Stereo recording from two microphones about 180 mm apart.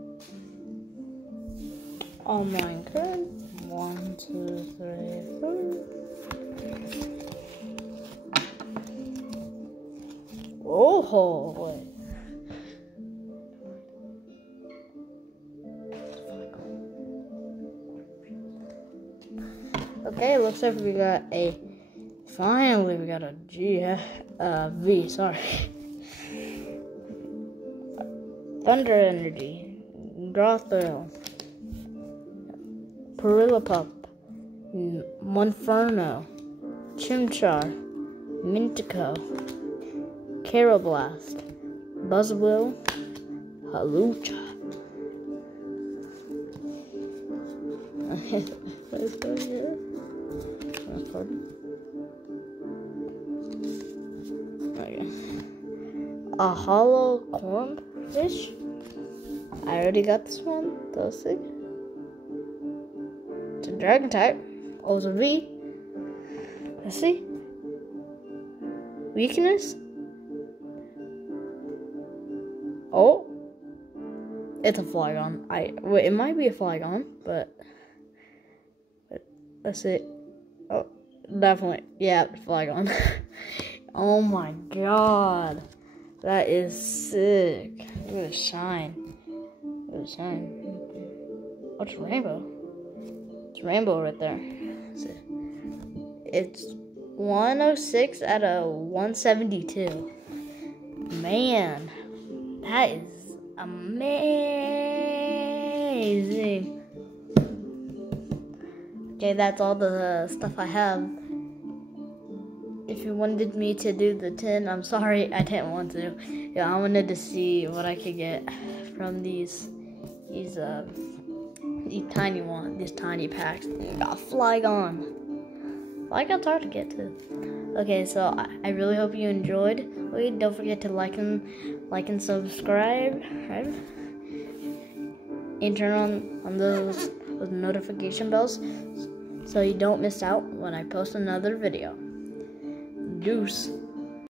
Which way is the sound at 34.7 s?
10° left (ahead or behind).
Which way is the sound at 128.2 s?
5° left (ahead or behind).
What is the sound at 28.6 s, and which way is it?
Speech, 20° right (ahead or behind).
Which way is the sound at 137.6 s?
15° left (ahead or behind).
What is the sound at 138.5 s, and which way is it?
Speech, 75° left (ahead or behind).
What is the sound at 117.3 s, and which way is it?
Speech, 55° left (ahead or behind).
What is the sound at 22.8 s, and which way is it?
A woman's voice, 90° left.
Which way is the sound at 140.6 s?
90° left.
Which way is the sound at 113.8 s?
10° left (ahead or behind).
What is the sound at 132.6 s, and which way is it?
Speech, 10° right (ahead or behind).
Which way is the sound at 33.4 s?
5° left (ahead or behind).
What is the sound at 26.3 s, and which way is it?
Music, 10° right (ahead or behind).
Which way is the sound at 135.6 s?
60° left (ahead or behind).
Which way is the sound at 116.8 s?
65° left (ahead or behind).